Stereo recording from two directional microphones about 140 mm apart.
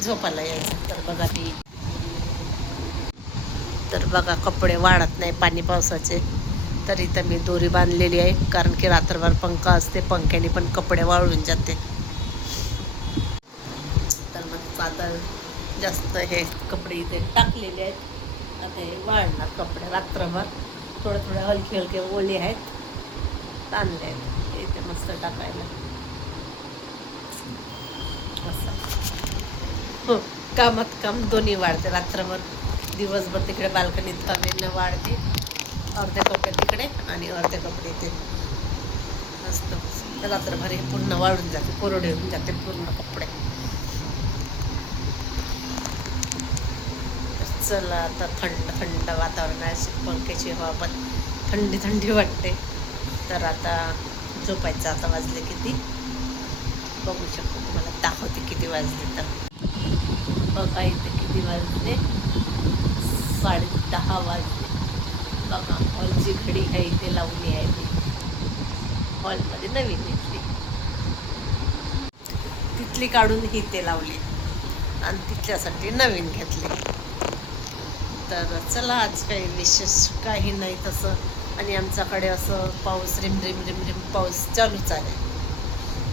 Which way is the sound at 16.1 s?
5° right (ahead or behind).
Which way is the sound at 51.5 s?
5° left (ahead or behind).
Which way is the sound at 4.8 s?
15° right (ahead or behind).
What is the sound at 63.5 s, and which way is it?
Speech, centre (ahead or behind).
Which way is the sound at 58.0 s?
Centre (ahead or behind).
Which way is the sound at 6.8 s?
15° right (ahead or behind).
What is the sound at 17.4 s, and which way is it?
A woman's voice, 40° right (ahead or behind).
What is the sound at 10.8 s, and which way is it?
Speech, centre (ahead or behind).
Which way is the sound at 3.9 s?
10° right (ahead or behind).